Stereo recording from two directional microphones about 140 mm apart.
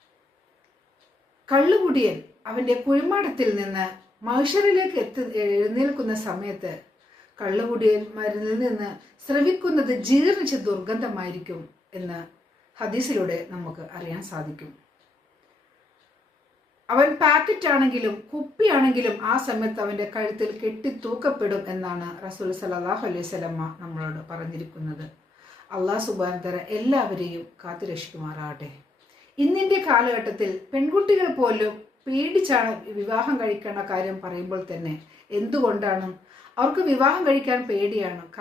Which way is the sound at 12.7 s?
40° right (ahead or behind).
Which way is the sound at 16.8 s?
35° right (ahead or behind).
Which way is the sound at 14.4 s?
30° right (ahead or behind).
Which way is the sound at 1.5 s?
40° right (ahead or behind).